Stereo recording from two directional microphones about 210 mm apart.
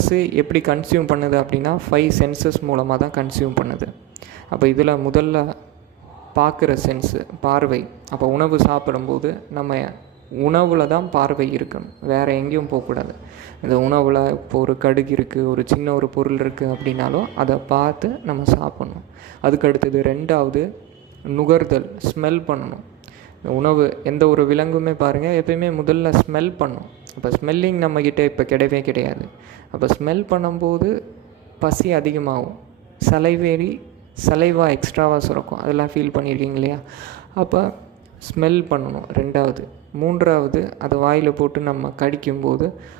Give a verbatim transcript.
எப்படி கன்சியூம் பண்ணுது அப்படின்னா ஃபைவ் சென்சஸ் மூலமாக தான் கன்சியூம் பண்ணுது. அப்போ இதில் முதல்ல பார்க்குற சென்ஸு பார்வை. அப்போ உணவு சாப்பிடும்போது நம்ம உணவில் தான் பார்வை இருக்கணும், வேறு எங்கேயும் போகக்கூடாது. இந்த உணவில் இப்போ ஒரு கடுகு இருக்குது, ஒரு சின்ன ஒரு பொருள் இருக்குது அப்படின்னாலும் அதை பார்த்து நம்ம சாப்பிட்ணும். அதுக்கு அடுத்தது ரெண்டாவது நுகர்தல், ஸ்மெல் பண்ணணும். இந்த உணவு எந்த ஒரு விலங்குமே பாருங்கள் எப்பயுமே முதல்ல ஸ்மெல் பண்ணும். அப்போ ஸ்மெல்லிங் நம்மக்கிட்ட இப்போ கிடையவே கிடையாது. அப்போ ஸ்மெல் பண்ணும்போது பசி அதிகமாகும், சலைவேறி சலைவா எக்ஸ்ட்ராவாக சுரக்கும், அதெல்லாம் ஃபீல் பண்ணியிருக்கீங்க இல்லையா? அப்போ ஸ்மெல் பண்ணணும் ரெண்டாவது. மூன்றாவது அதை வாயில் போட்டு நம்ம கடிக்கும்போது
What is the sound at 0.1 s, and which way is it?
Speech, 50° right (ahead or behind).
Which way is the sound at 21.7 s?
40° right (ahead or behind).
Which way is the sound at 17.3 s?
45° right (ahead or behind).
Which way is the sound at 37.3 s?
50° right (ahead or behind).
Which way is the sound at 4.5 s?
50° right (ahead or behind).